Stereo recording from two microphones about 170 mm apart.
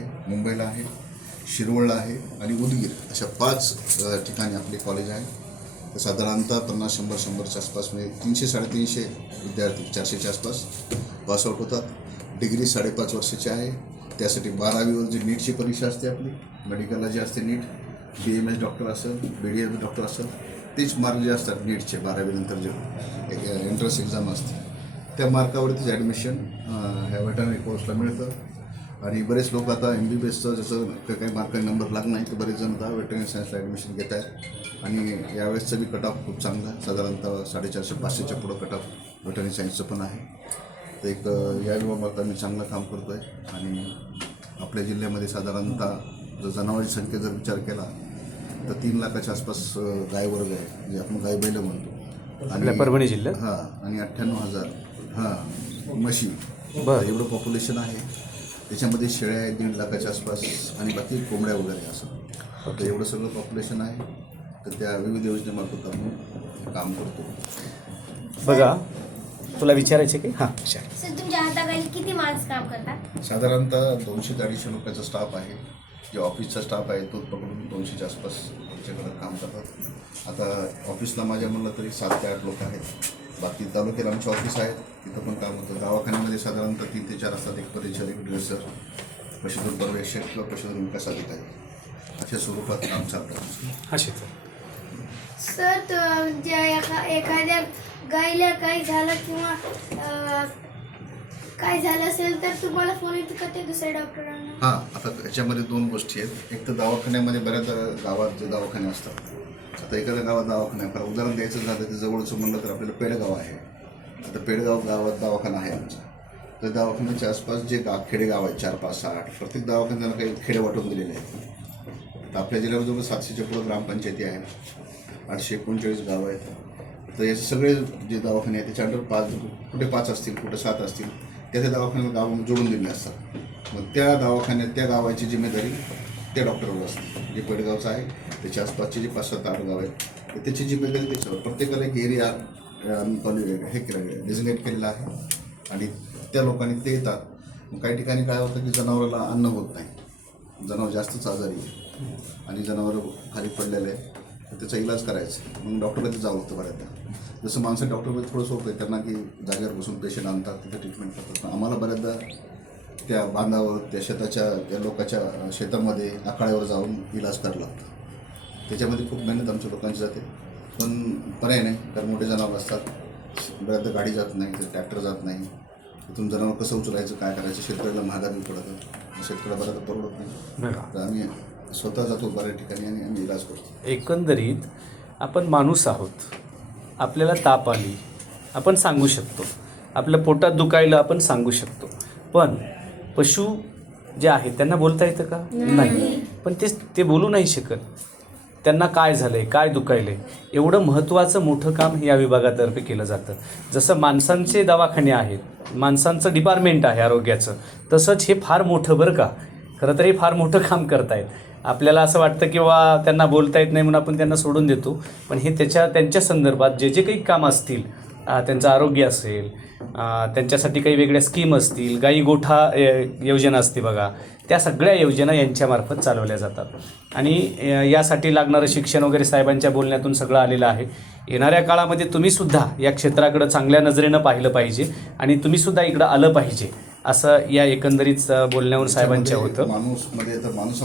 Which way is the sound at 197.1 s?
Centre (ahead or behind).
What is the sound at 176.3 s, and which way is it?
A man's voice, 55° left (ahead or behind).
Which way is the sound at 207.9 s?
5° left (ahead or behind).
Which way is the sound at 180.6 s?
Centre (ahead or behind).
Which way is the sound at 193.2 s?
10° right (ahead or behind).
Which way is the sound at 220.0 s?
5° right (ahead or behind).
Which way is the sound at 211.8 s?
5° right (ahead or behind).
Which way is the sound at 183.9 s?
5° right (ahead or behind).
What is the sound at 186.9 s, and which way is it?
A man's voice, 5° right (ahead or behind).